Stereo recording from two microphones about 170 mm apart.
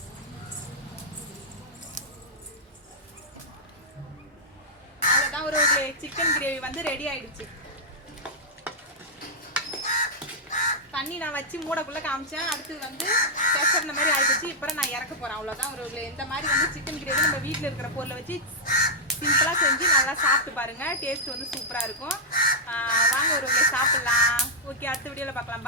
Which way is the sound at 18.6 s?
60° left (ahead or behind).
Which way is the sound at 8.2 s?
5° right (ahead or behind).